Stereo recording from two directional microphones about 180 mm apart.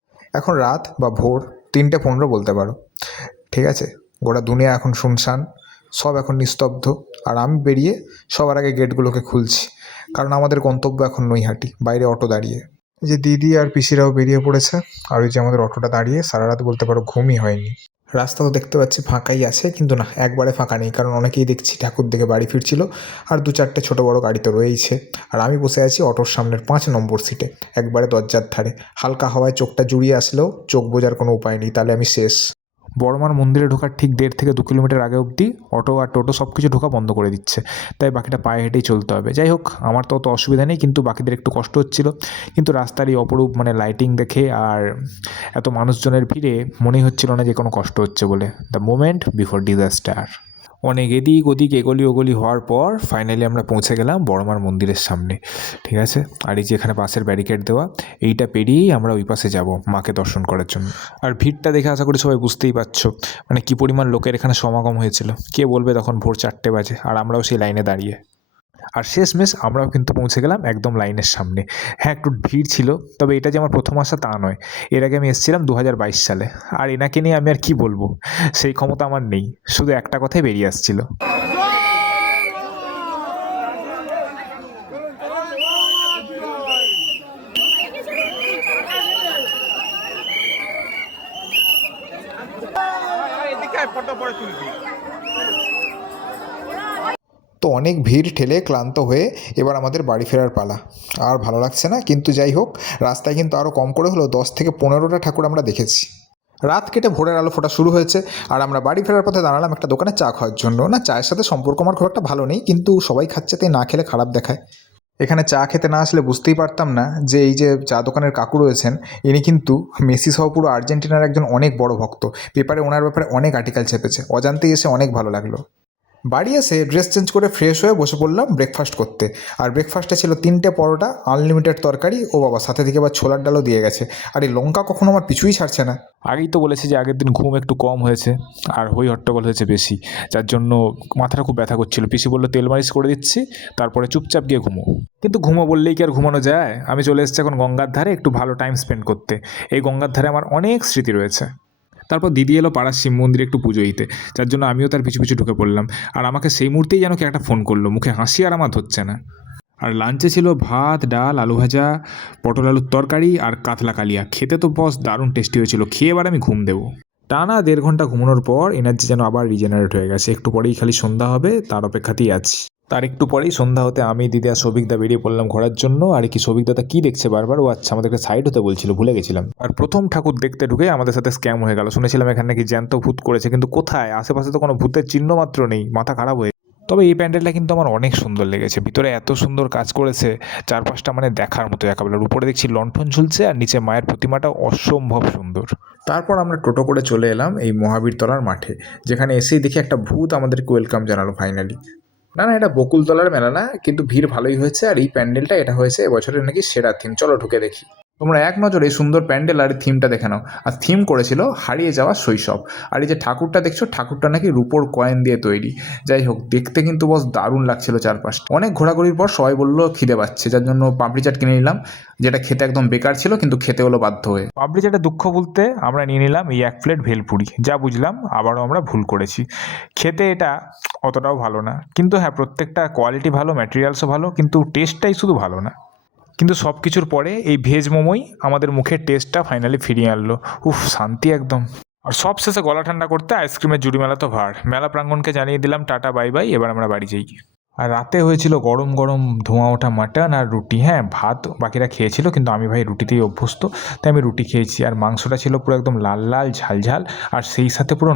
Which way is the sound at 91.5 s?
10° right (ahead or behind).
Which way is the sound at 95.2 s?
15° left (ahead or behind).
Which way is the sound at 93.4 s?
5° right (ahead or behind).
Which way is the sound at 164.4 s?
30° left (ahead or behind).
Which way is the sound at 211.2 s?
20° left (ahead or behind).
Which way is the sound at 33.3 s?
25° left (ahead or behind).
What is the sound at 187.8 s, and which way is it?
Speech, 55° left (ahead or behind).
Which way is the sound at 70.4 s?
40° left (ahead or behind).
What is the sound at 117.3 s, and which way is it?
Speech, 25° left (ahead or behind).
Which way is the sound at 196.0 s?
25° left (ahead or behind).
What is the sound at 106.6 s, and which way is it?
Speech, 30° left (ahead or behind).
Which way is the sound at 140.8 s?
50° left (ahead or behind).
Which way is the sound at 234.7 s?
35° left (ahead or behind).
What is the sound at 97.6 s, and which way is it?
Speech, 50° left (ahead or behind).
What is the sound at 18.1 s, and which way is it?
Speech, 30° left (ahead or behind).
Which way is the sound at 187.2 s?
65° left (ahead or behind).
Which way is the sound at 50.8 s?
50° left (ahead or behind).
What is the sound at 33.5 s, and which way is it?
Speech, 40° left (ahead or behind).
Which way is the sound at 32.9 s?
40° left (ahead or behind).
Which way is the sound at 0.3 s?
30° left (ahead or behind).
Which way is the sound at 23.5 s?
30° left (ahead or behind).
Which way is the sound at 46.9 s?
40° left (ahead or behind).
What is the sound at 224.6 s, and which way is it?
Speech, 40° left (ahead or behind).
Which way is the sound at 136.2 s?
55° left (ahead or behind).